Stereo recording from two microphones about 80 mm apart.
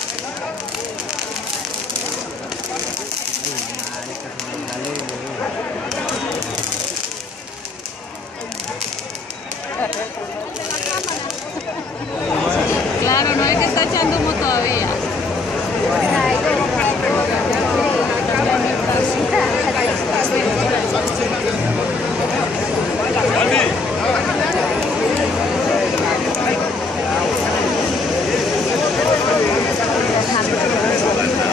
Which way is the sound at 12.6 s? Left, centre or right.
Left.